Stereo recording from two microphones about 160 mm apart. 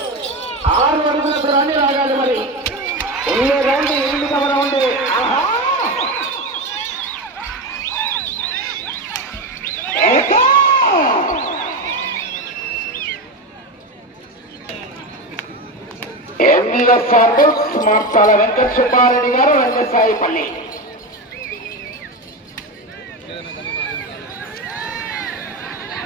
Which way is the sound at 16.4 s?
60° left (ahead or behind).